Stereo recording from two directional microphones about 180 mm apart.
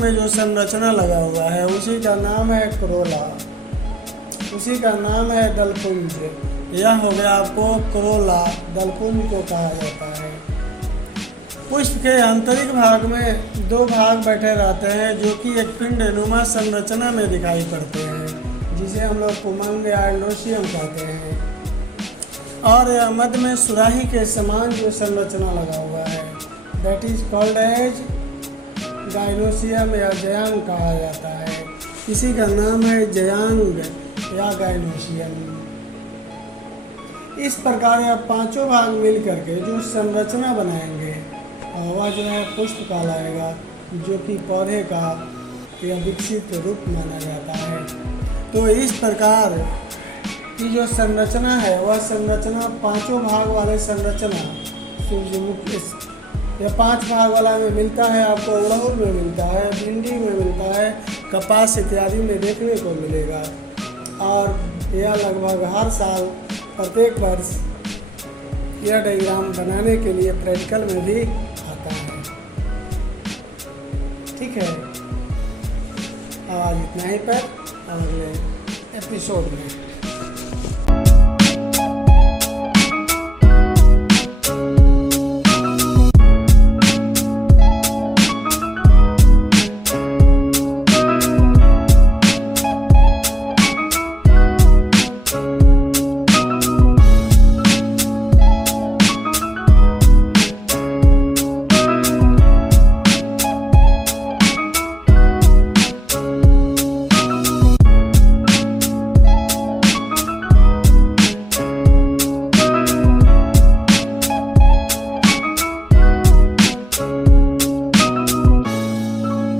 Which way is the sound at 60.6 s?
45° right (ahead or behind).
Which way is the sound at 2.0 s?
55° right (ahead or behind).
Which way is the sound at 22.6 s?
65° right (ahead or behind).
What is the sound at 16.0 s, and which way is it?
Music, 65° right (ahead or behind).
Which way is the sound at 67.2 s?
50° right (ahead or behind).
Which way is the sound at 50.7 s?
55° right (ahead or behind).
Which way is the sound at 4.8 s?
50° right (ahead or behind).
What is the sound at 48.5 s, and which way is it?
Music, 60° right (ahead or behind).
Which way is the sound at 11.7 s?
65° right (ahead or behind).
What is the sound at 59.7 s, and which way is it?
Music, centre (ahead or behind).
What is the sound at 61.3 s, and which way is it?
Music, 60° right (ahead or behind).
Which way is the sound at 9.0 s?
50° right (ahead or behind).